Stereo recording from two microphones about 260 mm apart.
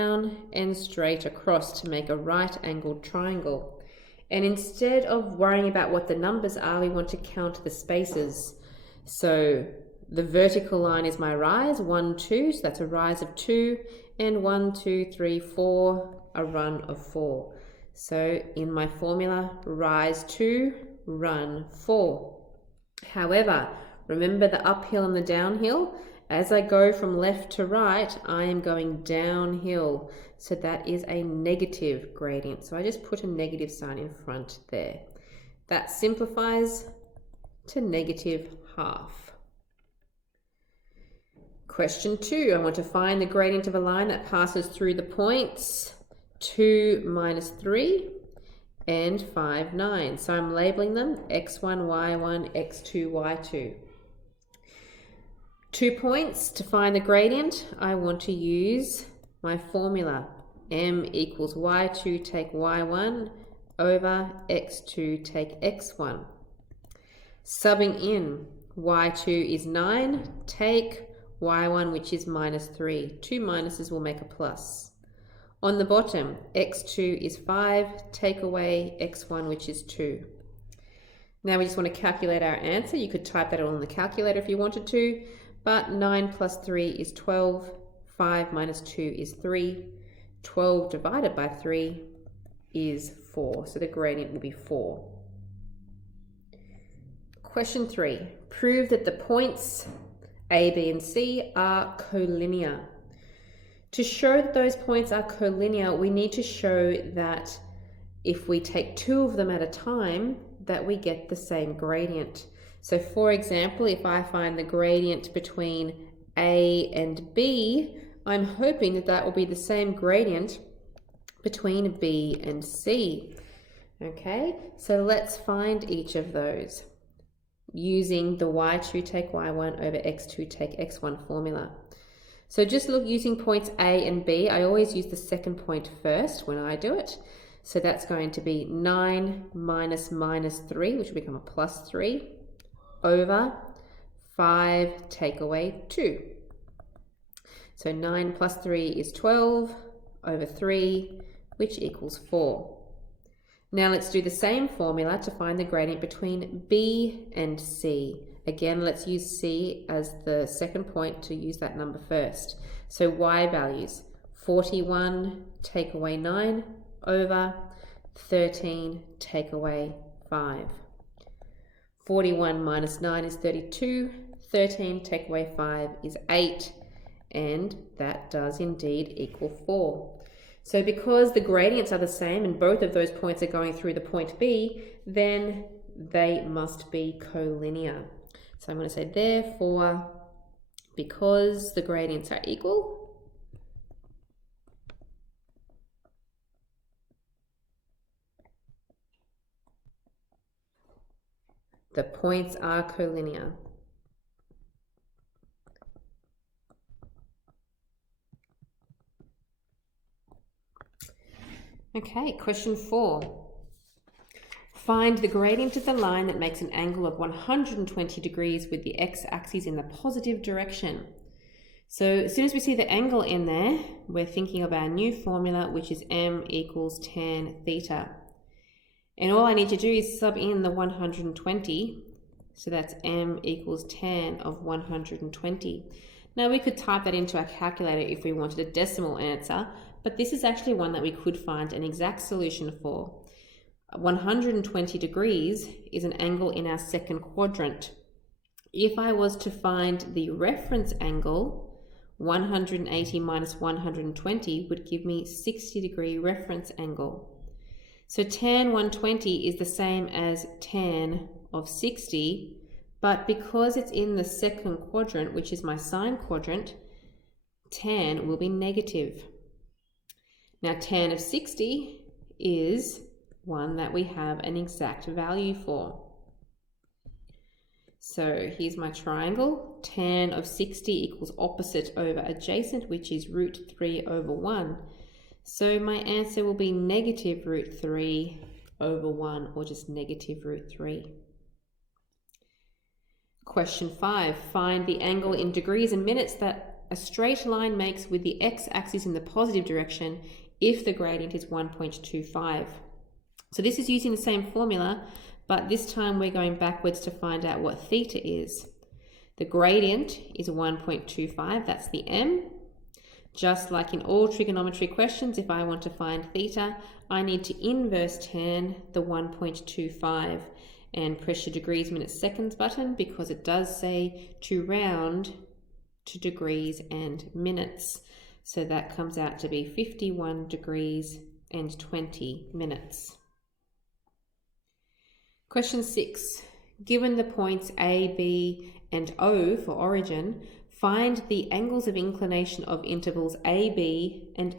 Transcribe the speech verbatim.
down and straight across to make a right angled triangle. And instead of worrying about what the numbers are, we want to count the spaces. So the vertical line is my rise, one, two, so that's a rise of two, and one, two, three, four, a run of four. So in my formula, rise two, run four. However, remember the uphill and the downhill? As I go from left to right, I am going downhill. So that is a negative gradient. So I just put a negative sign in front there. That simplifies to negative half. Question two, I want to find the gradient of a line that passes through the points two minus three and five, nine. So I'm labeling them x one, y one, x two, y two. Two points to find the gradient. I want to use my formula. M equals y two take y one over x two take x one. Subbing in, y two is nine, take y one, which is minus three. Two minuses will make a plus. On the bottom, x two is five, take away x one, which is two. Now we just want to calculate our answer. You could type that all in the calculator if you wanted to, but nine plus three is twelve, five minus two is three, twelve divided by three is four, so the gradient will be four. Question three, prove that the points A, B, and C are collinear. To show that those points are collinear, we need to show that if we take two of them at a time, that we get the same gradient. So for example, if I find the gradient between A and B, I'm hoping that that will be the same gradient between B and C. Okay, so let's find each of those using the y two take y one over x two take x one formula. So just look, using points A and B, I always use the second point first when I do it. So that's going to be nine minus minus three, which will become a plus three, over five take away two. So nine plus three is twelve over three, which equals four. Now let's do the same formula to find the gradient between B and C. Again, let's use C as the second point to use that number first. So y values, forty-one take away nine over thirteen take away five. forty-one minus nine is thirty-two, thirteen take away five is eight, and that does indeed equal four. So because the gradients are the same and both of those points are going through the point B, then they must be collinear. So I'm going to say therefore because the gradients are equal, the points are collinear. Okay, question four. Find the gradient of the line that makes an angle of one hundred twenty degrees with the x-axis in the positive direction. So as soon as we see the angle in there, we're thinking of our new formula, which is m equals tan theta. And all I need to do is sub in the one hundred twenty. So that's m equals tan of one hundred twenty. Now we could type that into our calculator if we wanted a decimal answer, but this is actually one that we could find an exact solution for. one hundred twenty degrees is an angle in our second quadrant. If I was to find the reference angle, one hundred eighty minus one hundred twenty would give me sixty degree reference angle. So tan one hundred twenty is the same as tan of sixty, but because it's in the second quadrant, which is my sine quadrant, tan will be negative. Now tan of sixty is one that we have an exact value for. So here's my triangle. Tan of sixty equals opposite over adjacent, which is root three over one. So my answer will be negative root three over one, or just negative root three. Question five, find the angle in degrees and minutes that a straight line makes with the x-axis in the positive direction if the gradient is one point two five. So this is using the same formula, but this time we're going backwards to find out what theta is. The gradient is one point two five, that's the m. Just like in all trigonometry questions, if I want to find theta, I need to inverse tan the one point two five and press your degrees, minutes, seconds button, because it does say to round to degrees and minutes. So that comes out to be fifty-one degrees and twenty minutes. Question six, given the points A, B, and O for origin, find the angles of inclination of intervals A B and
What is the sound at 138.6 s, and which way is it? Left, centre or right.
A woman's voice, left.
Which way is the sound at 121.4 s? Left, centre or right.
Centre.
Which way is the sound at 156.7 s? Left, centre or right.
Centre.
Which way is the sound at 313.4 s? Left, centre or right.
Centre.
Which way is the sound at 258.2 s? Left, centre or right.
Centre.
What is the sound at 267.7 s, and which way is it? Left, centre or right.
A woman's voice, centre.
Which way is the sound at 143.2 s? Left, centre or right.
Centre.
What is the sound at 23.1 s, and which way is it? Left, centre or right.
A woman's voice, centre.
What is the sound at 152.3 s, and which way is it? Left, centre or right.
A woman's voice, left.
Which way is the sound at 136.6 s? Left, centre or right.
Left.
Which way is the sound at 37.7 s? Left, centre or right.
Left.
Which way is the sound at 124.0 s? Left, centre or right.
Centre.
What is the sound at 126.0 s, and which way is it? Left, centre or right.
A woman's voice, centre.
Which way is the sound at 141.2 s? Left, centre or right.
Left.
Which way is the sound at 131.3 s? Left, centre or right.
Centre.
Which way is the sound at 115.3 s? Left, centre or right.
Centre.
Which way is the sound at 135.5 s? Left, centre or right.
Left.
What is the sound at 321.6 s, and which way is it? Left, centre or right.
A woman's voice, centre.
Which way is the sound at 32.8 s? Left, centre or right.
Left.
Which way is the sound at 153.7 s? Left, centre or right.
Left.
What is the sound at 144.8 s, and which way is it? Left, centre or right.
A woman's voice, centre.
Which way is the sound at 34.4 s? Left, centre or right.
Left.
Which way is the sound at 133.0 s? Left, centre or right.
Left.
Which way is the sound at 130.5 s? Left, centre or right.
Left.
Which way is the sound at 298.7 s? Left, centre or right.
Centre.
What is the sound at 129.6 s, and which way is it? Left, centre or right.
A woman's voice, centre.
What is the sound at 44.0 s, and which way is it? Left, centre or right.
Speech, centre.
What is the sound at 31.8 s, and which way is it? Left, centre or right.
Speech, centre.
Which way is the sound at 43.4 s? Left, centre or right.
Left.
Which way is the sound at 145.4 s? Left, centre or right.
Left.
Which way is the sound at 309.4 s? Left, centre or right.
Centre.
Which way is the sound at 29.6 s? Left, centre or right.
Left.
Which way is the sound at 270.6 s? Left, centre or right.
Centre.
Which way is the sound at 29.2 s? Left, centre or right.
Centre.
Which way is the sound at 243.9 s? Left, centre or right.
Centre.